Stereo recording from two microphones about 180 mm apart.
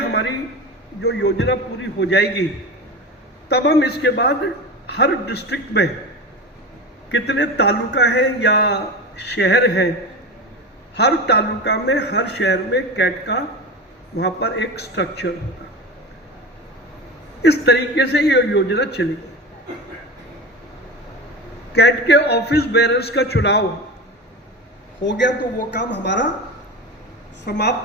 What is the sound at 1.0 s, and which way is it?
A man's voice, 65° left (ahead or behind).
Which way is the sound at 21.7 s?
65° left (ahead or behind).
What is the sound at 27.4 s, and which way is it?
A man's voice, 70° left (ahead or behind).